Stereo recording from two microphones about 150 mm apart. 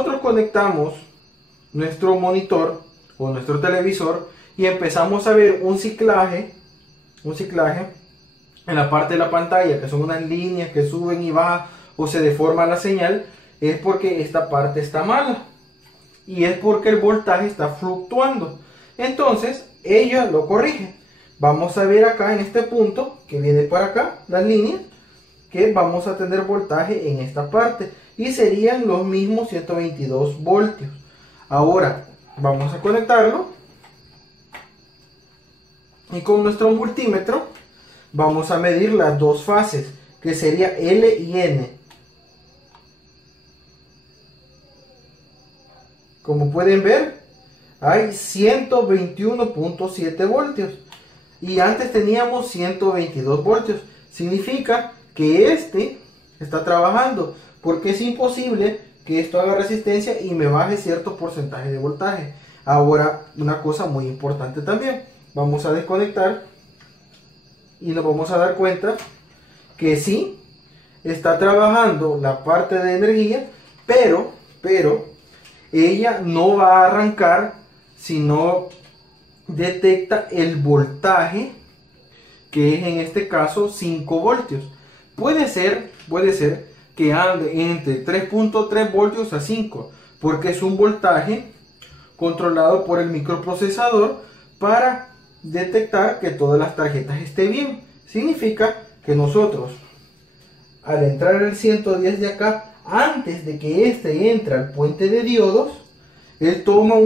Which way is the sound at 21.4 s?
10° left (ahead or behind).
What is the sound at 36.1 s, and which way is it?
Speech, 25° left (ahead or behind).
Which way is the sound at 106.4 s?
20° left (ahead or behind).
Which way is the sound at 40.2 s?
10° left (ahead or behind).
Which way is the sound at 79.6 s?
10° left (ahead or behind).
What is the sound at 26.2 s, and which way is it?
Speech, 10° left (ahead or behind).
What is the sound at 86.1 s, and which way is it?
Speech, 10° left (ahead or behind).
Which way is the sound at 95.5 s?
15° left (ahead or behind).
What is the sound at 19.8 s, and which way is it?
Speech, 5° left (ahead or behind).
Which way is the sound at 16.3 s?
10° left (ahead or behind).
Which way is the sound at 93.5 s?
15° left (ahead or behind).